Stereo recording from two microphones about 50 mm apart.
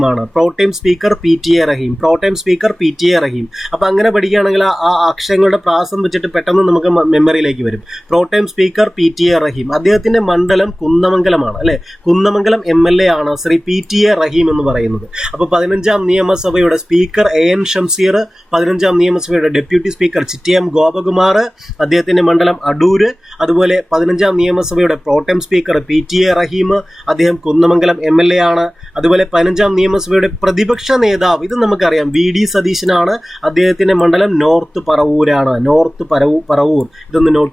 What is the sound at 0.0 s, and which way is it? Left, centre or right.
Speech, centre.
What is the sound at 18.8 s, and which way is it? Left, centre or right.
Speech, centre.